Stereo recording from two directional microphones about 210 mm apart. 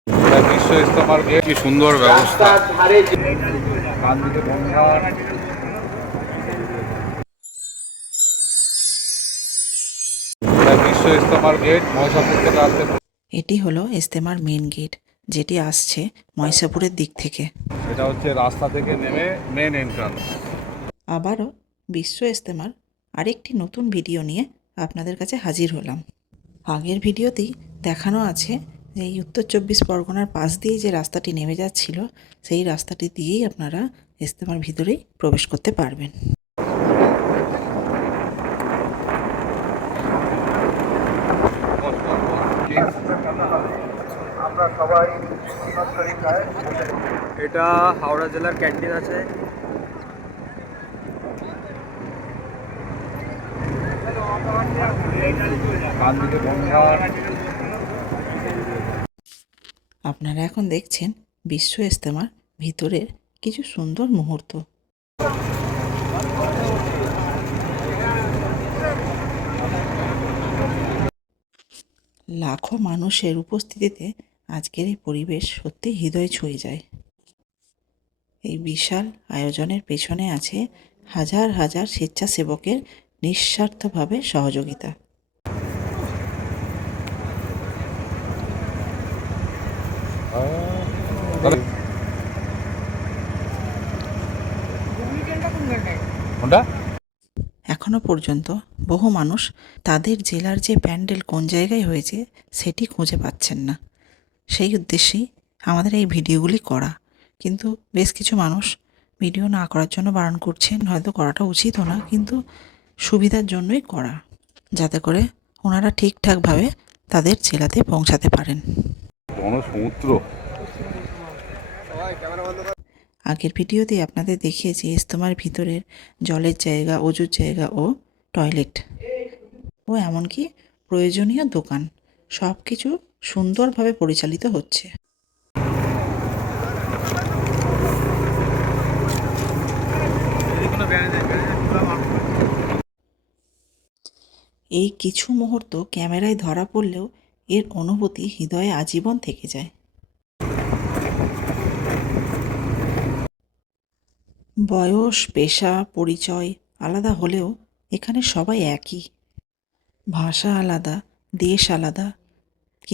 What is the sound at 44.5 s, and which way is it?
Speech, 25° right (ahead or behind).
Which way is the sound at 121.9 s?
30° right (ahead or behind).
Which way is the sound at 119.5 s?
35° left (ahead or behind).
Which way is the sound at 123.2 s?
50° left (ahead or behind).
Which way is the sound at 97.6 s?
55° left (ahead or behind).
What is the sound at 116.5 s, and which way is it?
Speech, 55° left (ahead or behind).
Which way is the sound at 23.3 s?
45° left (ahead or behind).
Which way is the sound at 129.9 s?
45° left (ahead or behind).